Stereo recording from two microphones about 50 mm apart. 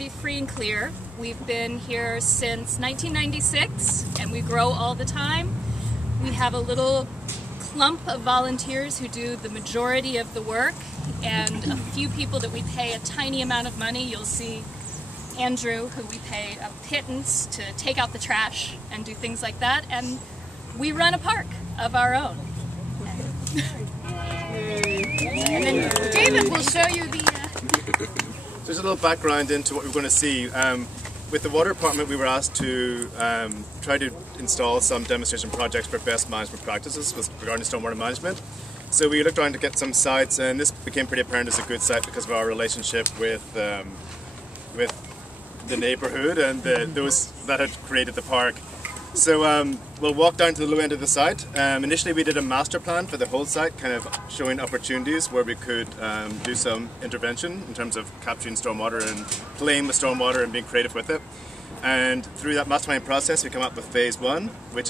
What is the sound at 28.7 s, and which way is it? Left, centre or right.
Speech, right.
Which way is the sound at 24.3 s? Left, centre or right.
Centre.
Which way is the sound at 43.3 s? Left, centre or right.
Centre.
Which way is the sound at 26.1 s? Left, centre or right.
Centre.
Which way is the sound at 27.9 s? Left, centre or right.
Left.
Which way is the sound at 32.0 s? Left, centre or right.
Centre.